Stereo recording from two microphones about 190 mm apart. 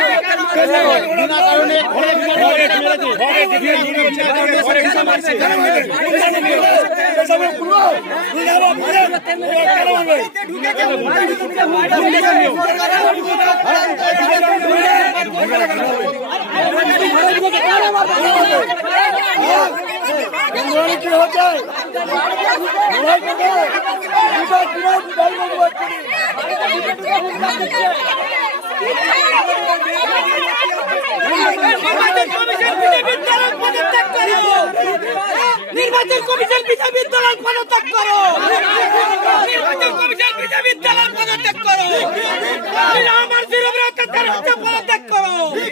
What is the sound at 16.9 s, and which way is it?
Chatter, 45° right (ahead or behind).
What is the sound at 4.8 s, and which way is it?
Speech, 55° right (ahead or behind).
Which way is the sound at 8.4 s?
40° right (ahead or behind).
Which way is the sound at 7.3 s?
30° right (ahead or behind).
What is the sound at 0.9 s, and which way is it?
Speech, 60° right (ahead or behind).